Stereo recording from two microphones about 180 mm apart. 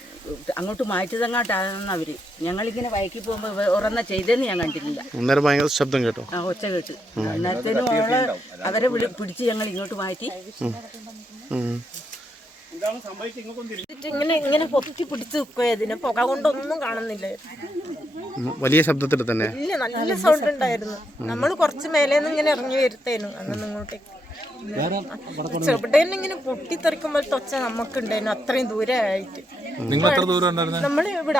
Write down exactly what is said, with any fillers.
അങ്ങോട്ട് മാറ്റിയതങ്ങാട്ടാണെന്ന് അവര്. ഞങ്ങളിങ്ങനെ വയക്കി പോകുമ്പോ ഉറന്ന ചെയ്തെന്ന് ഞാൻ കണ്ടിട്ടില്ല. അന്നേരം ഭയങ്കര ശബ്ദം കേട്ടോ, ആ ഒച്ച കേട്ട്. അന്നേരത്തേനും അവളെ അവരെ പിടിച്ച് ഞങ്ങൾ ഇങ്ങോട്ട് മാറ്റി. ഇങ്ങനെ ഇങ്ങനെ പൊക്കി പിടിച്ച് നിൽക്കുകയതിന് പുക കൊണ്ടൊന്നും കാണുന്നില്ല. വലിയ ശബ്ദത്തിൽ തന്നെ ഇല്ല, നല്ല സൗണ്ട് ഉണ്ടായിരുന്നു. നമ്മൾ കുറച്ച് മേലേന്ന് ഇങ്ങനെ ഇറങ്ങി വരുത്തേനു. അന്ന് ഇങ്ങോട്ടേക്ക് ചെറുപ്പട്ടേന്ന് ഇങ്ങനെ പൊട്ടിത്തെറിക്കുമ്പോൾ തൊച്ച നമുക്കുണ്ടായിരുന്നു, അത്രയും ദൂരെ ആയിട്ട്. നമ്മൾ ഇവിടെ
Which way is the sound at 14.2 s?
20° left (ahead or behind).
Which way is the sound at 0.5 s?
15° left (ahead or behind).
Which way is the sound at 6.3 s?
20° left (ahead or behind).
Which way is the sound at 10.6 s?
5° right (ahead or behind).